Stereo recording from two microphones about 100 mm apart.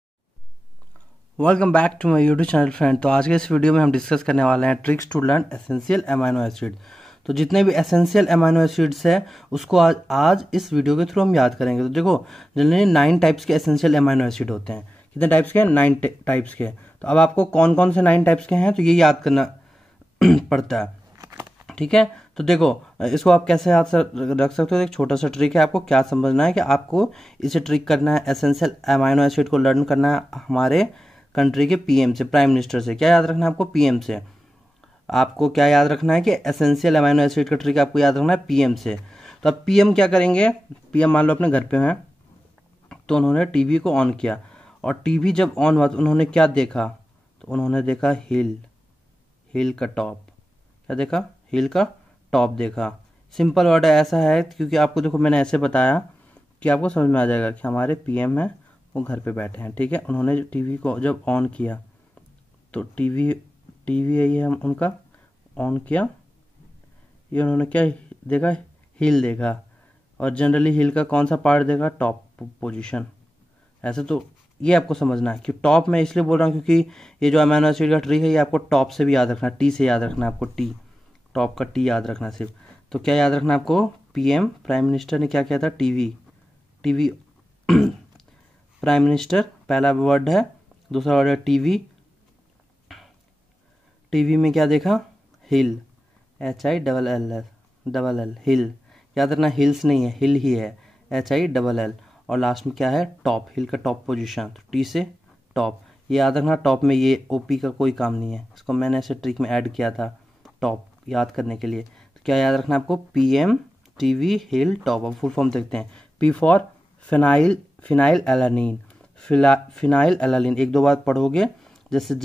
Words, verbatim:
Welcome back to my YouTube channel friend. तो आज के इस वीडियो में हम डिस्कस करने वाले हैं tricks to learn essential amino acid. तो जितने भी एसेंशियल अमीनो एसिड्स है उसको आज आज इस वीडियो के थ्रू हम याद करेंगे। तो देखो जनरली नाइन टाइप्स के एसेंशियल अमीनो एसिड होते हैं। कितने टाइप्स के? नाइन टाइप्स के। तो अब आपको कौन कौन से नाइन टाइप्स के हैं तो ये याद करना पड़ता है, ठीक है। तो देखो इसको आप कैसे याद रख सकते हो, एक छोटा सा ट्रिक है। आपको क्या समझना है कि आपको इसे ट्रिक करना है, एसेंशियल अमीनो एसिड को लर्न करना है हमारे कंट्री के पीएम से, प्राइम मिनिस्टर से। क्या याद रखना है आपको? पीएम से। आपको क्या याद रखना है कि एसेंशियल अमीनो एसिड का ट्रिक आपको याद रखना है पीएम से। तो अब पीएम क्या करेंगे? पीएम मान लो अपने घर पे हैं तो उन्होंने टीवी को ऑन किया और टीवी जब ऑन हुआ तो उन्होंने क्या देखा? तो उन्होंने देखा हिल, हिल का टॉप। क्या देखा? हिल का टॉप देखा। सिंपल वर्ड ऐसा है क्योंकि आपको देखो मैंने ऐसे बताया कि आपको समझ में आ जाएगा कि हमारे पीएम है वो घर पे बैठे हैं, ठीक है। उन्होंने टीवी को जब ऑन किया तो टीवी टीवी यही है उनका, ऑन किया, ये उन्होंने क्या देखा? हिल देखा। और जनरली हिल का कौन सा पार्ट देखा? Top position. ऐसे तो ये आपको समझना है कि टॉप में इसलिए बोल रहा हूँ क्योंकि ये जो अमीनो एसिड का ट्रिक है ये आपको टॉप से भी याद रखना है, टी से याद रखना है आपको, टी, टॉप का टी याद रखना सिर्फ। तो क्या याद रखना है आपको? पीएम प्राइम मिनिस्टर ने क्या किया था? टीवी, टीवी प्राइम मिनिस्टर पहला वर्ड है, दूसरा वर्ड है टीवी। टीवी में क्या देखा? हिल, H I double L L double L हिल। याद रखना हिल्स नहीं है, हिल ही है, एच आई डबल एल। और लास्ट में क्या है? टॉप, हिल का टॉप पोजीशन, तो टी से टॉप। ये याद रखना टॉप में ये ओपी का कोई काम नहीं है, इसको मैंने ऐसे ट्रिक में ऐड किया था टॉप याद करने के लिए। तो क्या याद रखना आपको? PM TV hill top. अब फुल फॉर्म देखते हैं। P for phenyl, phenyl alanine, phenyl alanine. एक दो बार पढ़ोगे जैसे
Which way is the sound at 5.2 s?
10° left (ahead or behind).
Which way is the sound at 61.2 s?
10° left (ahead or behind).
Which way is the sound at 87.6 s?
5° left (ahead or behind).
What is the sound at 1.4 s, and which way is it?
Speech, 10° left (ahead or behind).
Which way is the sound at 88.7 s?
5° left (ahead or behind).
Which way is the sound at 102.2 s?
Centre (ahead or behind).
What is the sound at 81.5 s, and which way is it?
Speech, 5° left (ahead or behind).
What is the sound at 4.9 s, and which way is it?
Speech, 35° left (ahead or behind).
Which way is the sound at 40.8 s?
10° left (ahead or behind).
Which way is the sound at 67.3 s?
15° left (ahead or behind).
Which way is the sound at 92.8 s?
Centre (ahead or behind).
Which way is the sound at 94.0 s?
Centre (ahead or behind).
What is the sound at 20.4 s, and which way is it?
Speech, 5° left (ahead or behind).